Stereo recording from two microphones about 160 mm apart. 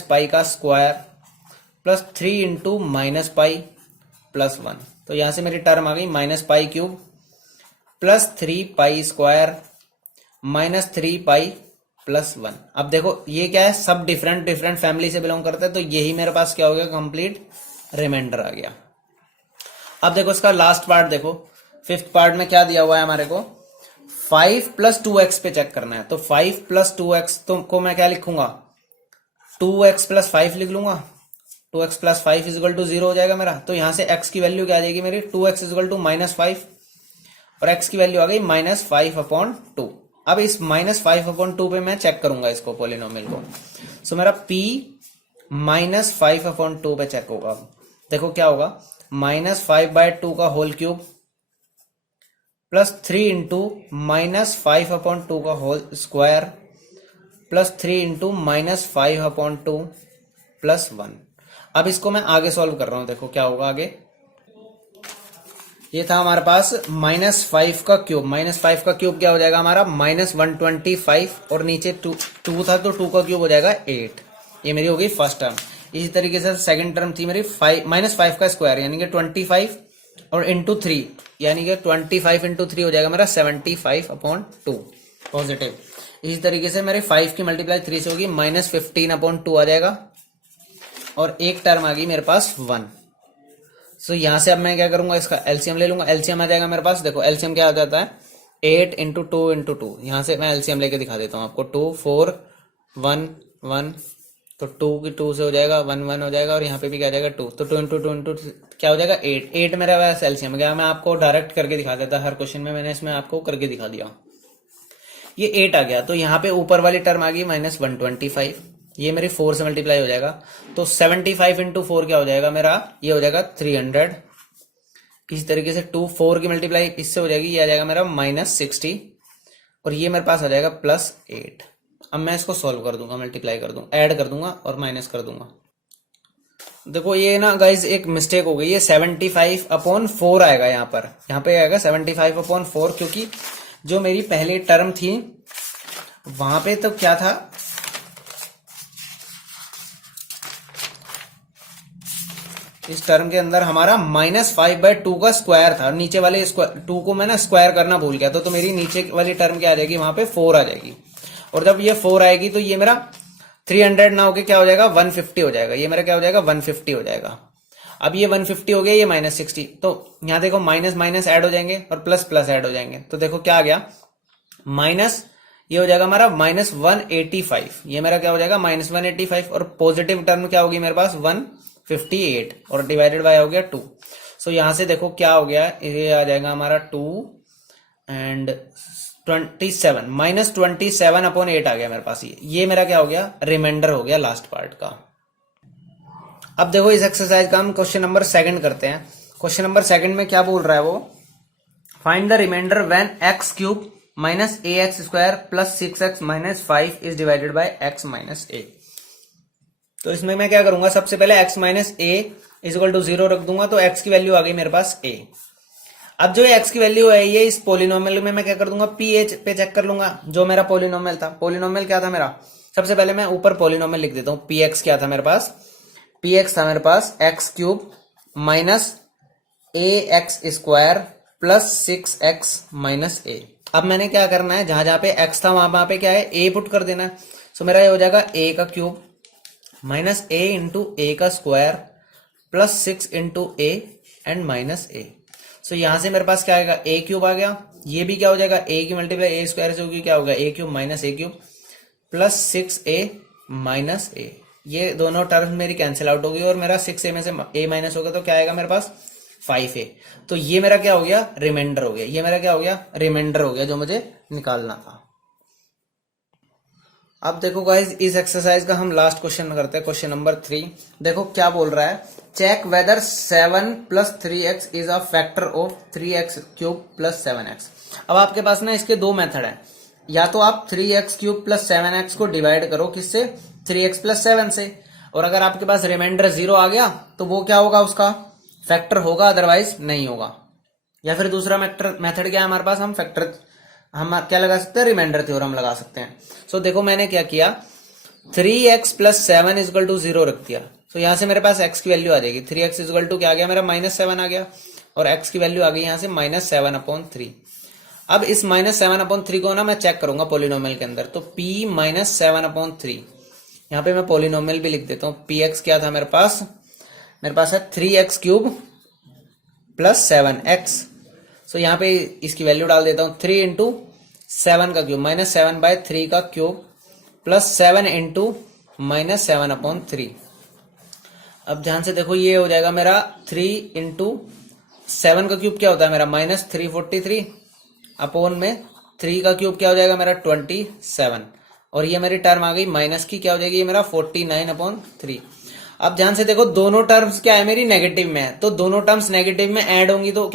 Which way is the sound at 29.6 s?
50° right (ahead or behind).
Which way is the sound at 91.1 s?
40° right (ahead or behind).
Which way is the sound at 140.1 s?
50° right (ahead or behind).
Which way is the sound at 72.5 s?
40° right (ahead or behind).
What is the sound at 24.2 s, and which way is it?
A man's voice, 25° right (ahead or behind).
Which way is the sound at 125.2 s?
50° right (ahead or behind).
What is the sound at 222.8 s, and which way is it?
Speech, 40° right (ahead or behind).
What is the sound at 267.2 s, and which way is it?
Speech, 20° right (ahead or behind).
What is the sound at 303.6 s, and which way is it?
Speech, 45° right (ahead or behind).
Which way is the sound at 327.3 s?
45° right (ahead or behind).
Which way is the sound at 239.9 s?
55° right (ahead or behind).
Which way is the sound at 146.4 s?
40° right (ahead or behind).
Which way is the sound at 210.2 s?
55° right (ahead or behind).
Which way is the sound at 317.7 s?
45° right (ahead or behind).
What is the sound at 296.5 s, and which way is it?
Speech, 40° right (ahead or behind).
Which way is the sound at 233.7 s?
45° right (ahead or behind).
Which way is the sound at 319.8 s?
50° right (ahead or behind).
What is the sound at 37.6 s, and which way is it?
A man's voice, 45° right (ahead or behind).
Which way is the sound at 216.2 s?
60° right (ahead or behind).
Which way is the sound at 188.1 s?
50° right (ahead or behind).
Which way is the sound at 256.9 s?
55° right (ahead or behind).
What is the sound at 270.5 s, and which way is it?
Speech, 30° right (ahead or behind).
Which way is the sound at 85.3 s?
40° right (ahead or behind).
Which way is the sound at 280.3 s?
25° right (ahead or behind).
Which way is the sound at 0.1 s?
50° right (ahead or behind).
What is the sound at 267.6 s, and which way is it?
Speech, 35° right (ahead or behind).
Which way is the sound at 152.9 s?
45° right (ahead or behind).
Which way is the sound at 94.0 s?
55° right (ahead or behind).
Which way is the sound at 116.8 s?
50° right (ahead or behind).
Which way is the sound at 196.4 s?
50° right (ahead or behind).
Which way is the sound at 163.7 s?
50° right (ahead or behind).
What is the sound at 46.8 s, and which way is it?
Speech, 50° right (ahead or behind).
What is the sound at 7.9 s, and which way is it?
Speech, 50° right (ahead or behind).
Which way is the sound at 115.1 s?
45° right (ahead or behind).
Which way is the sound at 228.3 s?
30° right (ahead or behind).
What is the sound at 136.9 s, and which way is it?
Speech, 45° right (ahead or behind).